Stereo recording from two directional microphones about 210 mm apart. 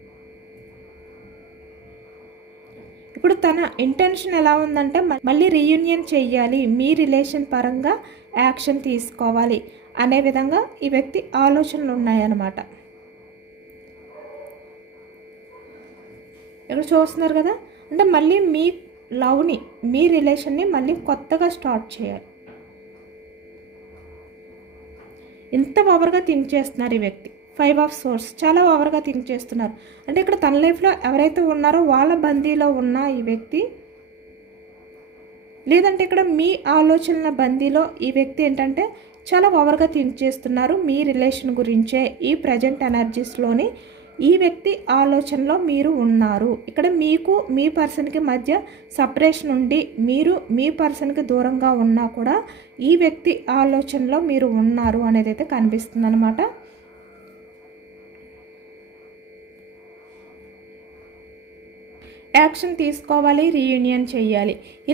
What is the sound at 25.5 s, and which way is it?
A woman's voice, 55° right (ahead or behind).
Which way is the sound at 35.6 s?
60° right (ahead or behind).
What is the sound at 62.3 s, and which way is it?
A woman's voice, 55° right (ahead or behind).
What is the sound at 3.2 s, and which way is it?
A woman's voice, 55° right (ahead or behind).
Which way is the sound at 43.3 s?
55° right (ahead or behind).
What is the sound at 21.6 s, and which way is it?
A woman's voice, 55° right (ahead or behind).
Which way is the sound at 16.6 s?
55° right (ahead or behind).